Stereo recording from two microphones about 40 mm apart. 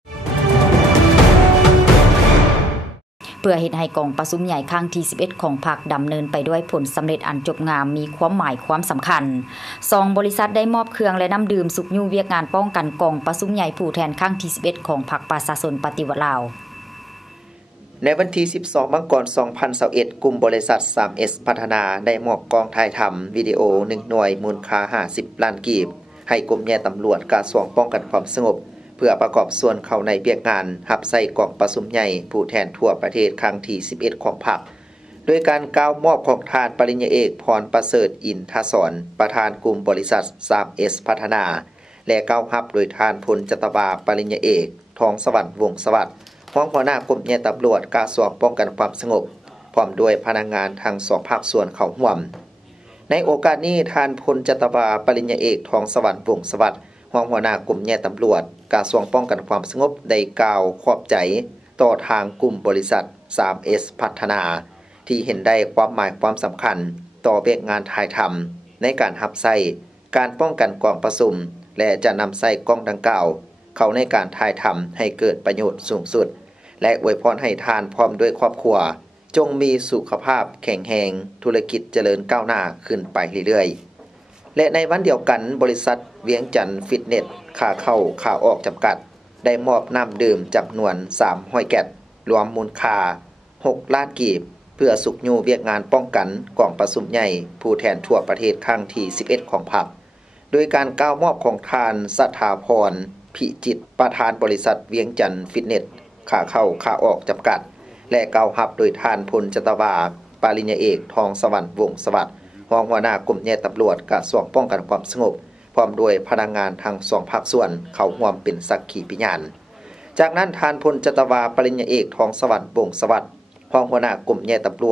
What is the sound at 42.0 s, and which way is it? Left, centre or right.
A man's voice, right.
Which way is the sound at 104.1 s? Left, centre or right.
Right.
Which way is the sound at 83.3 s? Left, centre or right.
Right.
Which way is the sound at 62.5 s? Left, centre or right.
Right.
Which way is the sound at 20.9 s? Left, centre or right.
Right.